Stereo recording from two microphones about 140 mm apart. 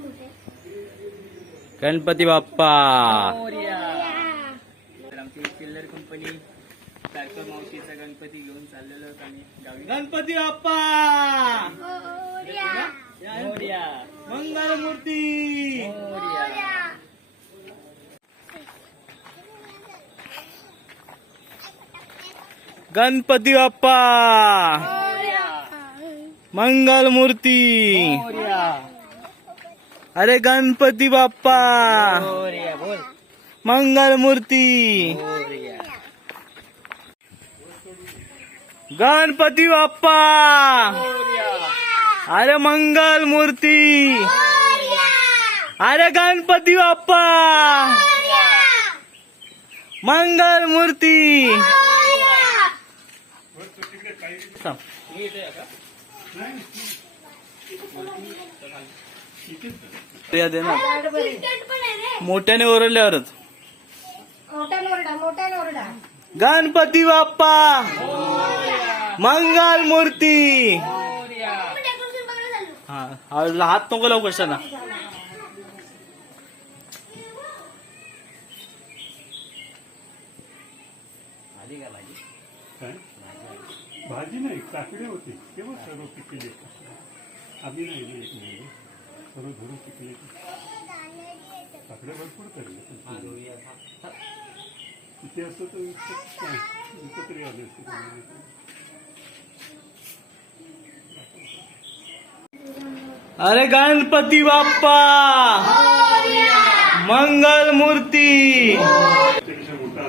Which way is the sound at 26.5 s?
30° right (ahead or behind).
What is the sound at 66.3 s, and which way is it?
A man's voice, 20° right (ahead or behind).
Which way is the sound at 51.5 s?
50° right (ahead or behind).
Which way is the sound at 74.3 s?
Centre (ahead or behind).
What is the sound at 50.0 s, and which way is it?
Speech, 20° right (ahead or behind).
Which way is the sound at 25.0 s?
30° right (ahead or behind).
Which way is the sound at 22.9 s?
10° right (ahead or behind).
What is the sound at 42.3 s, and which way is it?
Speech, 15° right (ahead or behind).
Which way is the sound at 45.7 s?
5° right (ahead or behind).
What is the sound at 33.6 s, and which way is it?
Speech, 25° right (ahead or behind).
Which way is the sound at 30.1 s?
25° right (ahead or behind).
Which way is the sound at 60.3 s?
20° right (ahead or behind).